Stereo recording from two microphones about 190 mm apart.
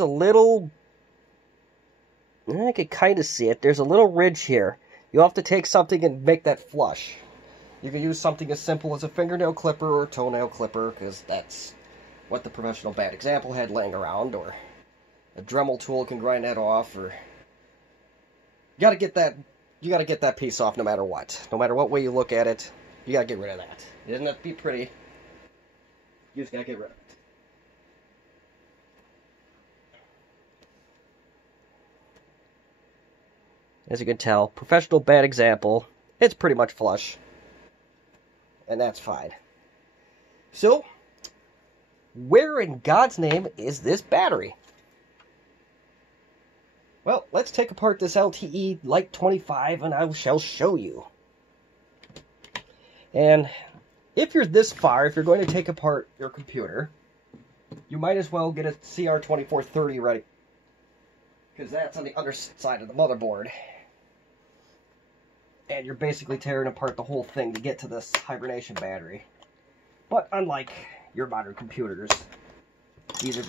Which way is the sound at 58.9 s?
35° right (ahead or behind).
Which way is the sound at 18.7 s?
45° right (ahead or behind).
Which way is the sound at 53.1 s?
35° right (ahead or behind).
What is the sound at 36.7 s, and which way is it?
Speech, 25° right (ahead or behind).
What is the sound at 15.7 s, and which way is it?
Speech, 20° right (ahead or behind).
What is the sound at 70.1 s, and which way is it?
Speech, 5° left (ahead or behind).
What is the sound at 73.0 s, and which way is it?
Speech, 20° left (ahead or behind).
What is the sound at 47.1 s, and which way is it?
Speech, 40° right (ahead or behind).